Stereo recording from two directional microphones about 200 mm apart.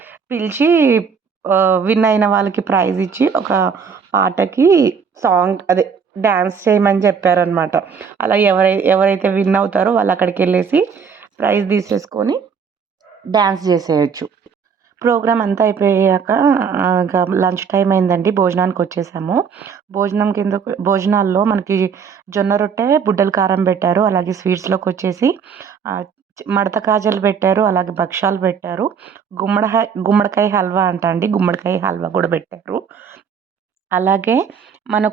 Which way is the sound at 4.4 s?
15° right (ahead or behind).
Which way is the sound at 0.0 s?
10° right (ahead or behind).